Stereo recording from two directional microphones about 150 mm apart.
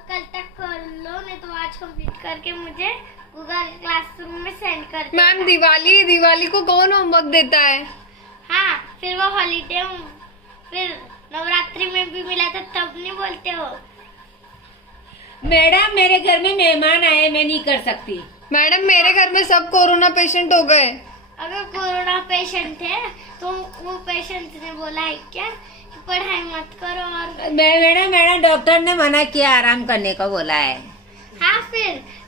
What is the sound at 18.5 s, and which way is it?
A woman's voice, 65° left (ahead or behind).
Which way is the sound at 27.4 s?
90° left.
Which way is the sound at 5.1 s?
90° left.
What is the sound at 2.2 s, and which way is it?
A woman's voice, 15° left (ahead or behind).